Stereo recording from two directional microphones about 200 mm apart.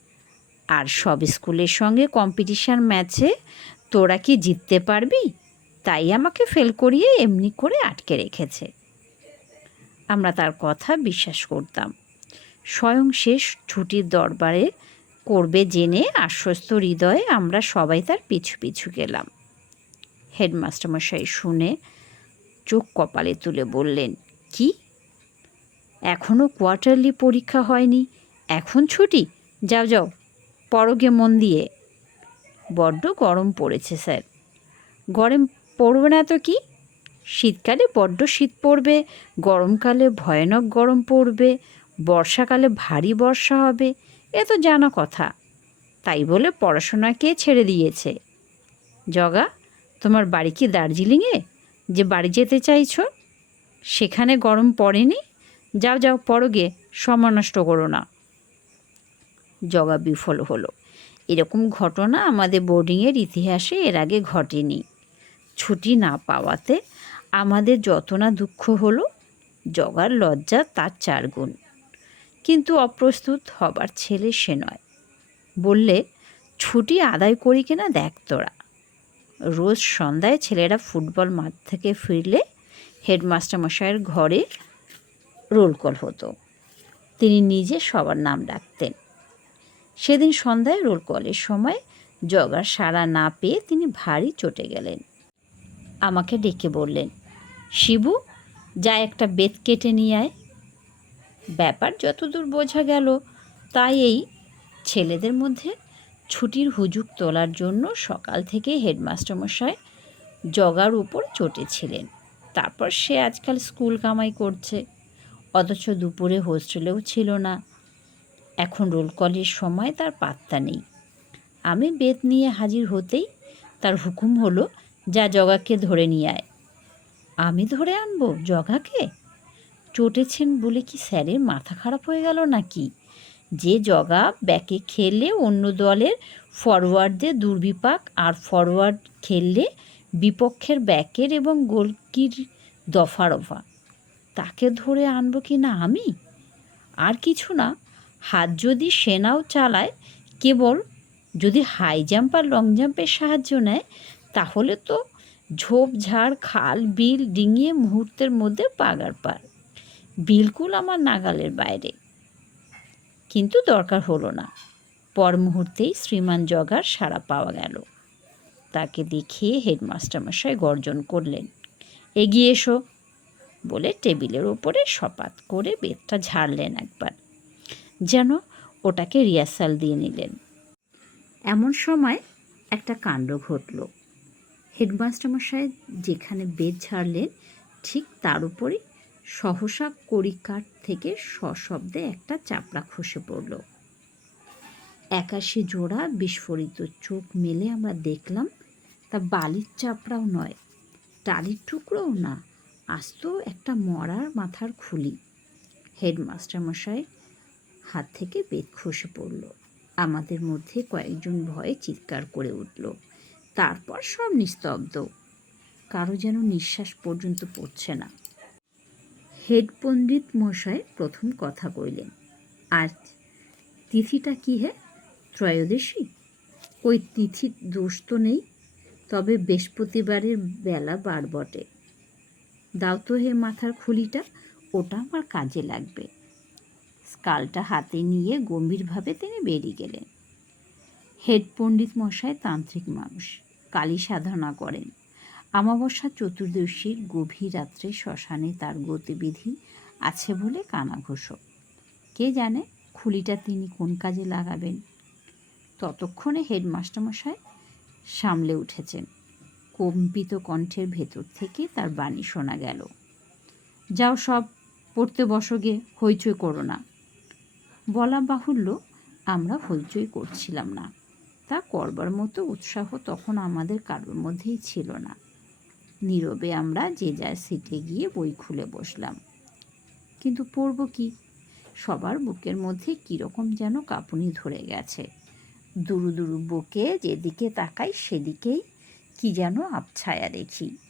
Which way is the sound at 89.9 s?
20° left (ahead or behind).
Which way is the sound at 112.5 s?
30° left (ahead or behind).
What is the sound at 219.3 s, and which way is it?
Speech, 15° left (ahead or behind).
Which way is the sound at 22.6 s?
35° left (ahead or behind).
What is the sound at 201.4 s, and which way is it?
Speech, 20° left (ahead or behind).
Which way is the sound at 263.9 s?
15° left (ahead or behind).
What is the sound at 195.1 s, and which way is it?
Speech, 20° left (ahead or behind).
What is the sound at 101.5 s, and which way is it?
Speech, 30° left (ahead or behind).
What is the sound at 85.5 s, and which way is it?
A woman's voice, 25° left (ahead or behind).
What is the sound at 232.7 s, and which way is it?
A woman's voice, 15° left (ahead or behind).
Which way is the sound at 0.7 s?
30° left (ahead or behind).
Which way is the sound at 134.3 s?
30° left (ahead or behind).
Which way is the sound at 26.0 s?
35° left (ahead or behind).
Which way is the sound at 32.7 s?
30° left (ahead or behind).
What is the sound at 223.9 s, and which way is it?
Speech, 10° left (ahead or behind).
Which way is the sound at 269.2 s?
15° left (ahead or behind).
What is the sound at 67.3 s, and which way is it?
Speech, 35° left (ahead or behind).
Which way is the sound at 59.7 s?
30° left (ahead or behind).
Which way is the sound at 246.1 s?
15° left (ahead or behind).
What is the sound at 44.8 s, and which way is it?
Speech, 30° left (ahead or behind).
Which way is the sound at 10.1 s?
30° left (ahead or behind).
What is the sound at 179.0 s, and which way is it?
Speech, 30° left (ahead or behind).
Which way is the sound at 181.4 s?
10° left (ahead or behind).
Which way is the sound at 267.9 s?
15° left (ahead or behind).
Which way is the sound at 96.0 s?
25° left (ahead or behind).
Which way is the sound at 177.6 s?
30° left (ahead or behind).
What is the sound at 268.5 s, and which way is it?
Cricket, 15° left (ahead or behind).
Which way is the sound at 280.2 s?
15° left (ahead or behind).